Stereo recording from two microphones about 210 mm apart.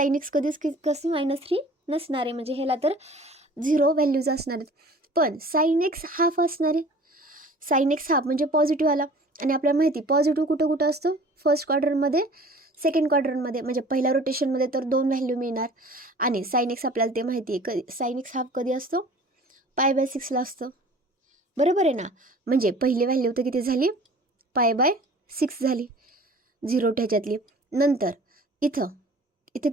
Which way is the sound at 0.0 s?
40° right (ahead or behind).